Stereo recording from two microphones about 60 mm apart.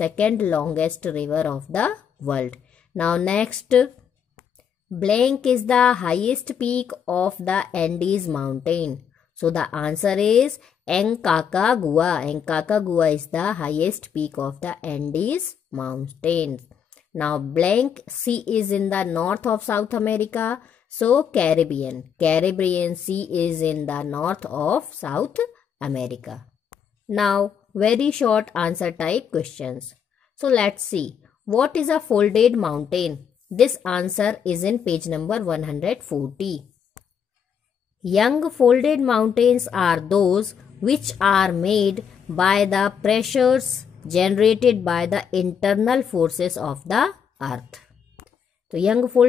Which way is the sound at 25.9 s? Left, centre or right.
Centre.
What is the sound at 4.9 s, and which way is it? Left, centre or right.
A woman's voice, centre.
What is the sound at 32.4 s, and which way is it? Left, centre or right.
A woman's voice, centre.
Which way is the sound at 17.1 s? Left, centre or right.
Centre.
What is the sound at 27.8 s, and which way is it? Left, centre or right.
Speech, centre.